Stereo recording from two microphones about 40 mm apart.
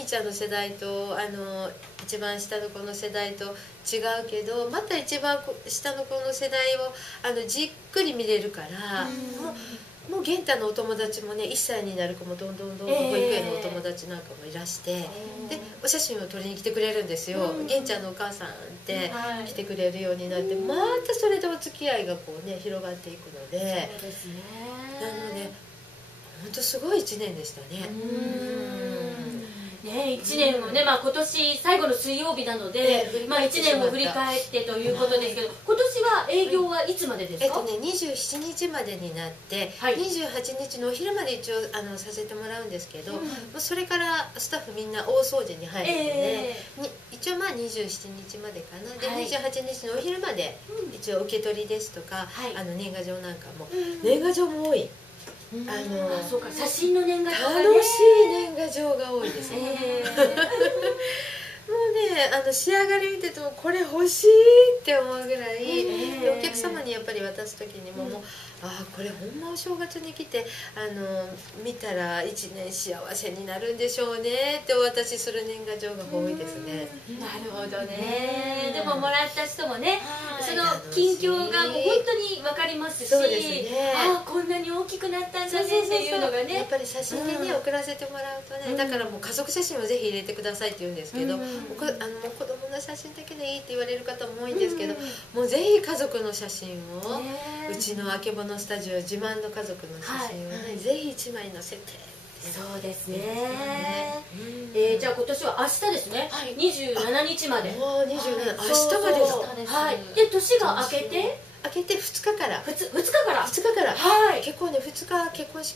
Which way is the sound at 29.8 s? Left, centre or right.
Right.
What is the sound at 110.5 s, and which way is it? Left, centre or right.
A woman's voice, centre.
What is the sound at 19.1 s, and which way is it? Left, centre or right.
Speech, centre.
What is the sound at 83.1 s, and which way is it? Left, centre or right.
A woman's voice, centre.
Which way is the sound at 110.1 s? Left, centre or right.
Right.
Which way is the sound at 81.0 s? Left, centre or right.
Right.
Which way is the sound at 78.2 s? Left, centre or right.
Centre.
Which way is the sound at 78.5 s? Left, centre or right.
Right.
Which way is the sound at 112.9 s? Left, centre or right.
Right.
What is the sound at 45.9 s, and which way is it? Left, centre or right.
A woman's voice, centre.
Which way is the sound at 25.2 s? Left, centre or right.
Centre.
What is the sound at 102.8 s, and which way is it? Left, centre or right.
A woman's voice, right.